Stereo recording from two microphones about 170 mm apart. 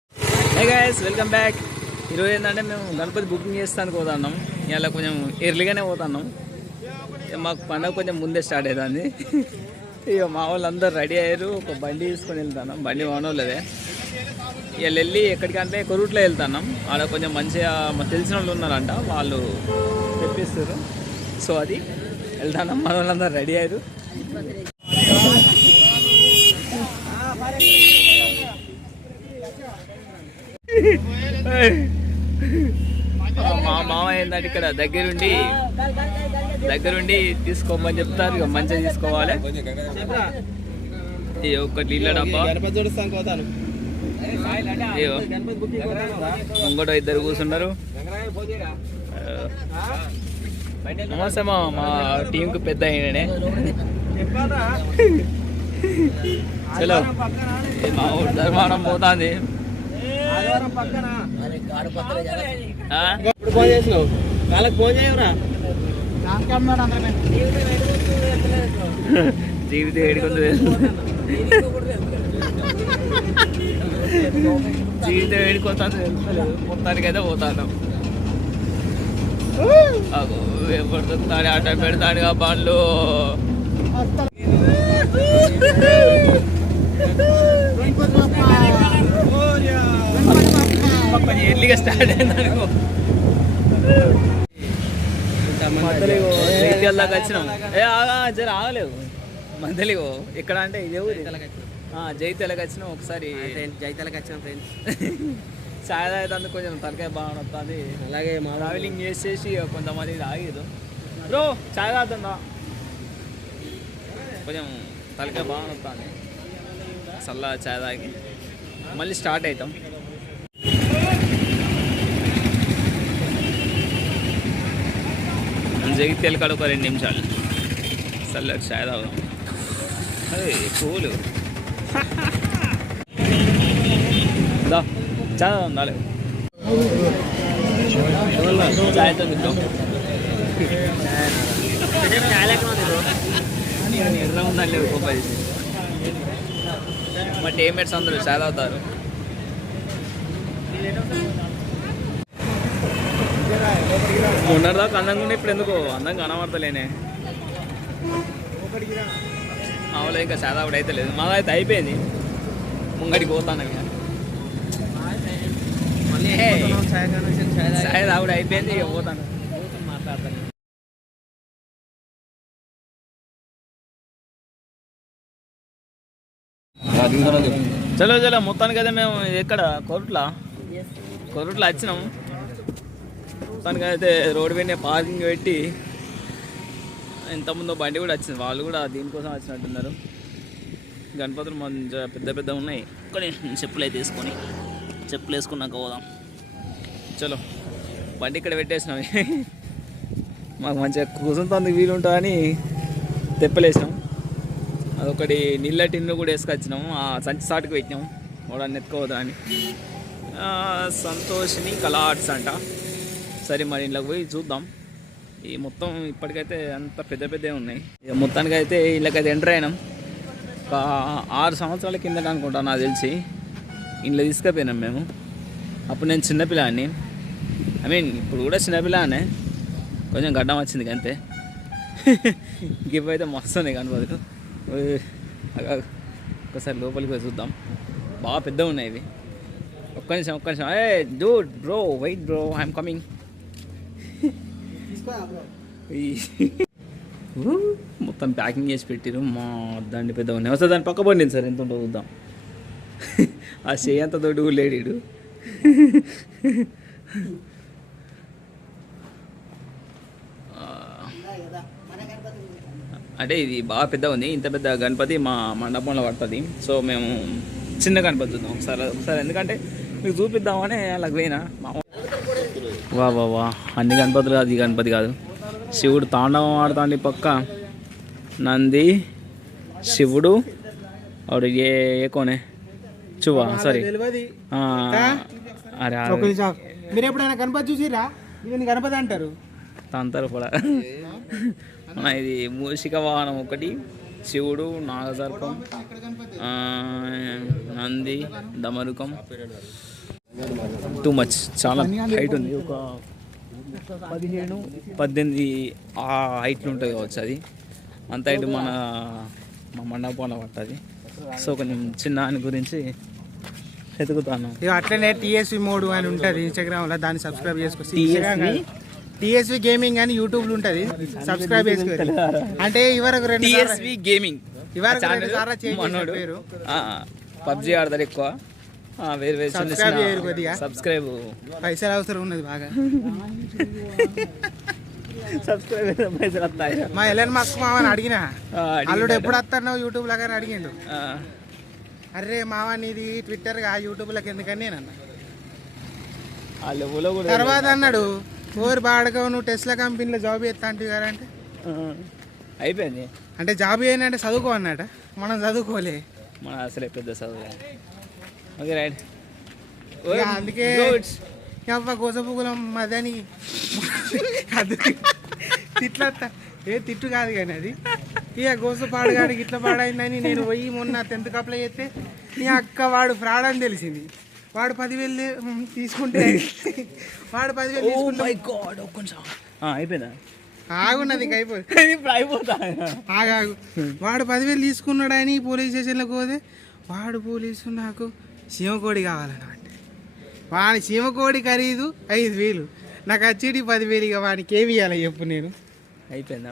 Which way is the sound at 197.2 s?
5° right (ahead or behind).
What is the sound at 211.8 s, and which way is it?
Speech, 5° left (ahead or behind).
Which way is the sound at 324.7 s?
15° right (ahead or behind).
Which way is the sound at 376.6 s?
15° right (ahead or behind).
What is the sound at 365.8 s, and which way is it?
A man's voice, 10° right (ahead or behind).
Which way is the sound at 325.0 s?
Centre (ahead or behind).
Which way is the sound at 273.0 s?
5° right (ahead or behind).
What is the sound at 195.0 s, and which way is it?
Speech, 10° right (ahead or behind).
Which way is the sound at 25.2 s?
20° left (ahead or behind).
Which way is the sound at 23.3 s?
20° left (ahead or behind).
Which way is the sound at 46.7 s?
15° right (ahead or behind).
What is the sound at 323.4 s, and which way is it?
Speech, centre (ahead or behind).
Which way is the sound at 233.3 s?
10° right (ahead or behind).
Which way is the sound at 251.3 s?
20° left (ahead or behind).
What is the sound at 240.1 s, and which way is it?
Speech, 5° right (ahead or behind).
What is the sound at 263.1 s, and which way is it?
A man's voice, 5° right (ahead or behind).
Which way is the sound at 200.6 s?
15° right (ahead or behind).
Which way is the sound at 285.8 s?
5° right (ahead or behind).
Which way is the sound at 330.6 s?
Centre (ahead or behind).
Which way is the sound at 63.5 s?
90° right.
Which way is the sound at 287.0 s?
30° right (ahead or behind).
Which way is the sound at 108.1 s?
90° right.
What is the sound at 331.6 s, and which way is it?
Speech, 15° right (ahead or behind).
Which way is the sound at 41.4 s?
Centre (ahead or behind).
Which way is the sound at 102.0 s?
Centre (ahead or behind).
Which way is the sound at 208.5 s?
20° right (ahead or behind).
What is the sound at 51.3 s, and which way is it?
Speech, centre (ahead or behind).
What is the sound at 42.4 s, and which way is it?
Speech, 70° right (ahead or behind).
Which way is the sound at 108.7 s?
5° right (ahead or behind).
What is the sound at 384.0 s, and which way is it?
Speech, 10° right (ahead or behind).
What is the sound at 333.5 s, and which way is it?
Speech, 5° right (ahead or behind).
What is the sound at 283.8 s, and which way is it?
A man's voice, 40° left (ahead or behind).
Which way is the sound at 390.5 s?
25° right (ahead or behind).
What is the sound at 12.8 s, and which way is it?
Speech, 5° right (ahead or behind).